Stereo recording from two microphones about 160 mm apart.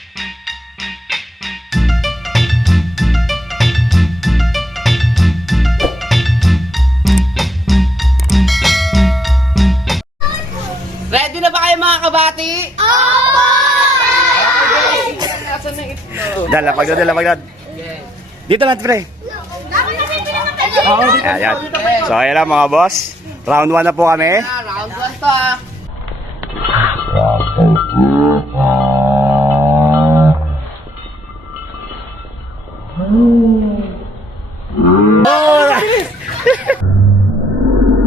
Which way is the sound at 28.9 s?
20° right (ahead or behind).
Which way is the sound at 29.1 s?
Centre (ahead or behind).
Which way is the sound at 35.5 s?
15° right (ahead or behind).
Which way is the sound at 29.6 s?
20° right (ahead or behind).